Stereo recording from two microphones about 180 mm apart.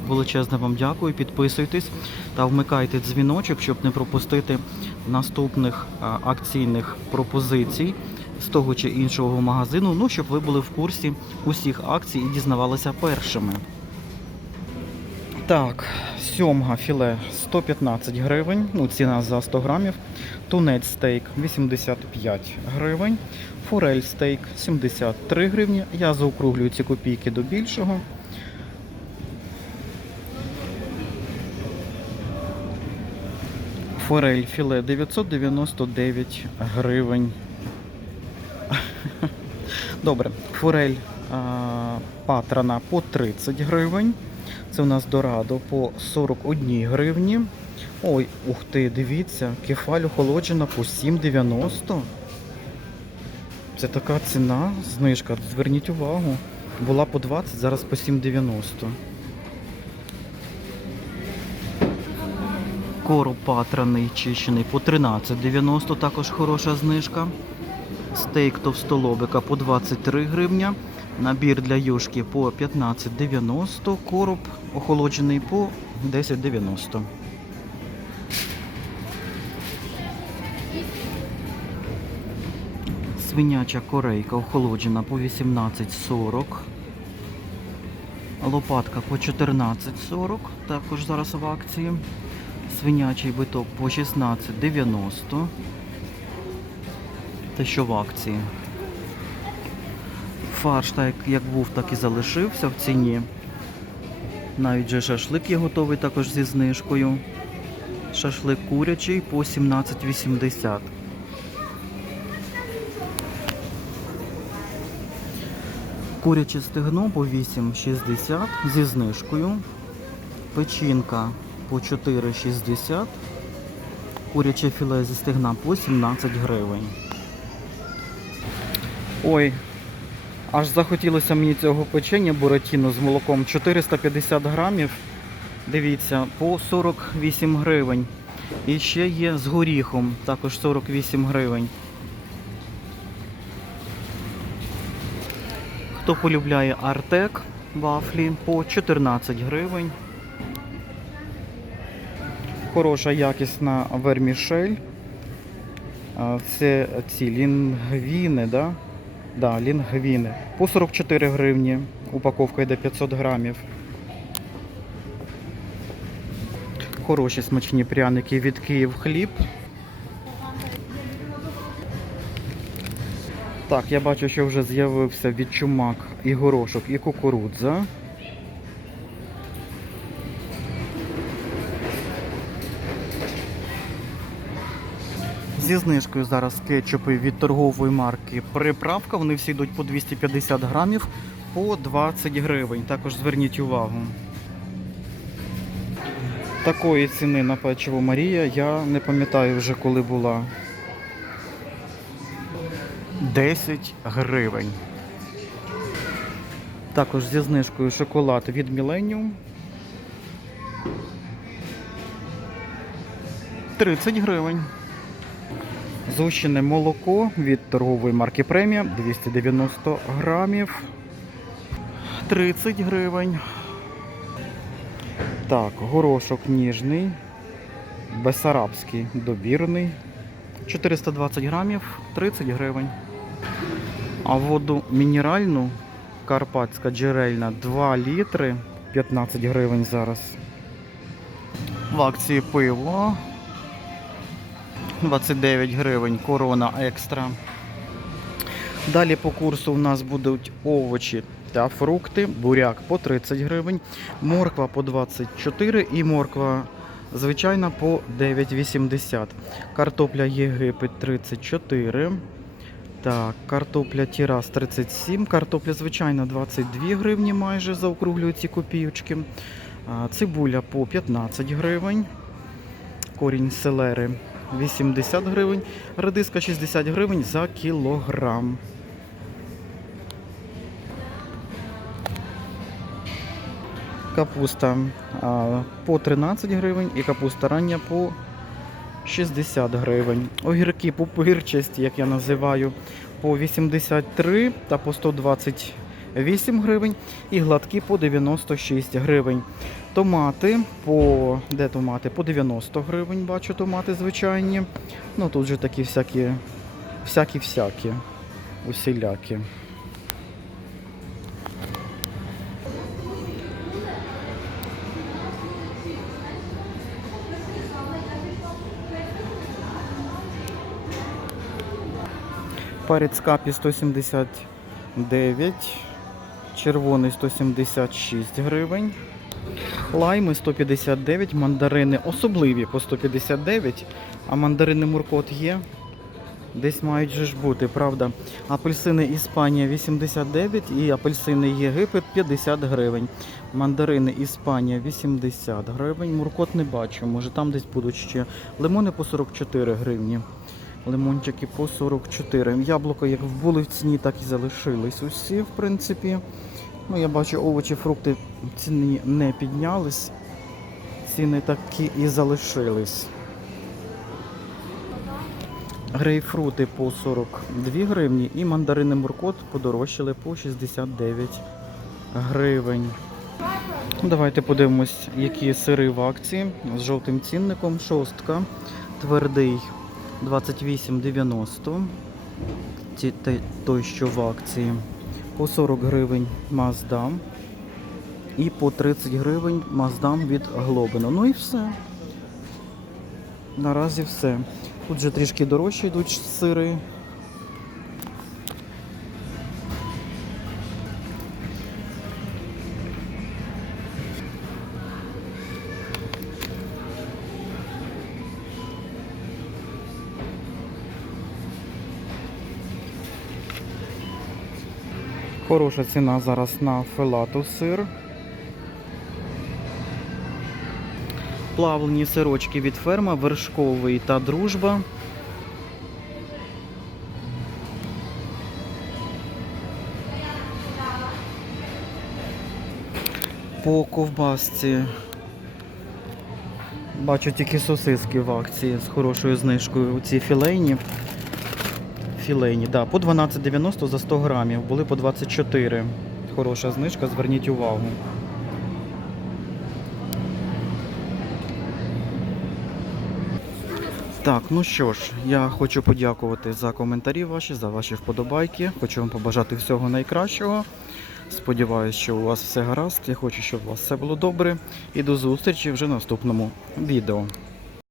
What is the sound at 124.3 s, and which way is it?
Speech, 15° left (ahead or behind).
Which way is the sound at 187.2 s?
25° right (ahead or behind).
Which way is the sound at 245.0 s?
Centre (ahead or behind).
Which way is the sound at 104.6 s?
Centre (ahead or behind).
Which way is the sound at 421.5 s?
Centre (ahead or behind).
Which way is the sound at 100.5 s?
10° left (ahead or behind).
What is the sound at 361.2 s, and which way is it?
Speech, 10° left (ahead or behind).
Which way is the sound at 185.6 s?
15° right (ahead or behind).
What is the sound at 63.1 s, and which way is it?
Speech, 5° left (ahead or behind).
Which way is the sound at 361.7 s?
20° left (ahead or behind).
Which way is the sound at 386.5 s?
5° left (ahead or behind).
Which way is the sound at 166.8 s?
5° right (ahead or behind).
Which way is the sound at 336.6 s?
5° right (ahead or behind).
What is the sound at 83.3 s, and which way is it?
Speech, 5° right (ahead or behind).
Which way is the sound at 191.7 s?
10° right (ahead or behind).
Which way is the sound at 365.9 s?
5° left (ahead or behind).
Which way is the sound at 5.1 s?
5° left (ahead or behind).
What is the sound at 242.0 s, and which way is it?
Speech, centre (ahead or behind).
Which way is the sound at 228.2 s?
10° right (ahead or behind).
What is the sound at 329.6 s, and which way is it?
Speech, centre (ahead or behind).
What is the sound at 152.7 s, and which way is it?
Speech, 5° right (ahead or behind).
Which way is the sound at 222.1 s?
10° right (ahead or behind).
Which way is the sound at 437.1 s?
10° right (ahead or behind).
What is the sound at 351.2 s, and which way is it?
Speech, 5° left (ahead or behind).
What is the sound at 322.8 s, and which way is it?
Speech, 20° left (ahead or behind).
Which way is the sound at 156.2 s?
5° right (ahead or behind).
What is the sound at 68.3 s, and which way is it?
Speech, centre (ahead or behind).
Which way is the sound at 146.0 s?
5° right (ahead or behind).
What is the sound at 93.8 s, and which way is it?
Speech, 5° right (ahead or behind).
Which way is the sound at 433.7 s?
10° left (ahead or behind).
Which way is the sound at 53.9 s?
5° left (ahead or behind).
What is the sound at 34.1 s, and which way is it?
Speech, 5° left (ahead or behind).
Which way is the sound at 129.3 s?
10° right (ahead or behind).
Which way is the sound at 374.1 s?
20° left (ahead or behind).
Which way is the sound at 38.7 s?
Centre (ahead or behind).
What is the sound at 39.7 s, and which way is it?
Speech, centre (ahead or behind).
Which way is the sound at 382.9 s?
Centre (ahead or behind).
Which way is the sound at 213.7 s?
5° right (ahead or behind).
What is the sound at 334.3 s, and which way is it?
Speech, 20° left (ahead or behind).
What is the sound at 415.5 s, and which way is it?
Speech, 10° right (ahead or behind).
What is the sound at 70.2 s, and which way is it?
Speech, 5° left (ahead or behind).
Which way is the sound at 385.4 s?
15° left (ahead or behind).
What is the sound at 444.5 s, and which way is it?
Speech, centre (ahead or behind).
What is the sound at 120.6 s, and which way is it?
Speech, 15° left (ahead or behind).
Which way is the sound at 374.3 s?
10° left (ahead or behind).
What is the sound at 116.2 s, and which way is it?
Speech, 15° left (ahead or behind).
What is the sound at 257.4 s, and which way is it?
Speech, 10° left (ahead or behind).